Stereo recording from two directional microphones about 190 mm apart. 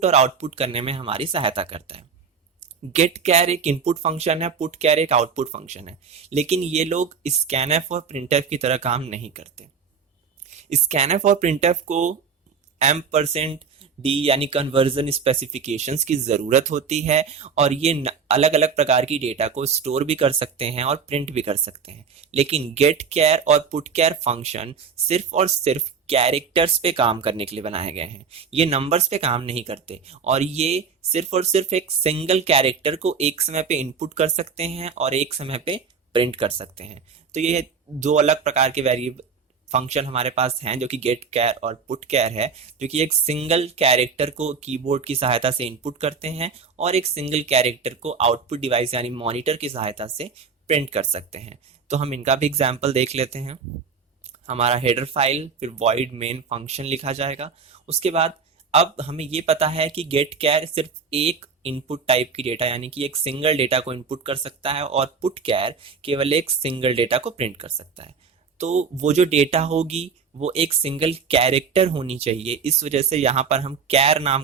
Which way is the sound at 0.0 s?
35° right (ahead or behind).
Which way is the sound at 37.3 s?
35° right (ahead or behind).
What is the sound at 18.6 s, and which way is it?
Speech, 35° right (ahead or behind).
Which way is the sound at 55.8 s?
35° right (ahead or behind).